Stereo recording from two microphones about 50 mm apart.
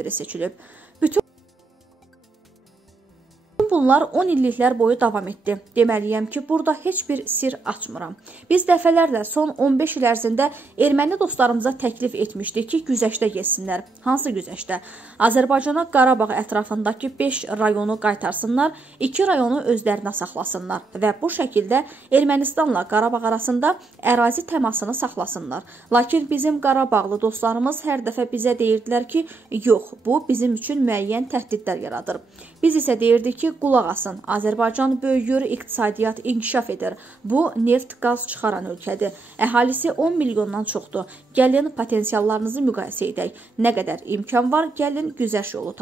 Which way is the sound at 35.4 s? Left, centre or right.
Right.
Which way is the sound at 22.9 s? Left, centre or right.
Right.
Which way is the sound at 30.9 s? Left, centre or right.
Right.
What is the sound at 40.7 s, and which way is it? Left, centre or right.
A woman's voice, right.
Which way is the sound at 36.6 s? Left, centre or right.
Right.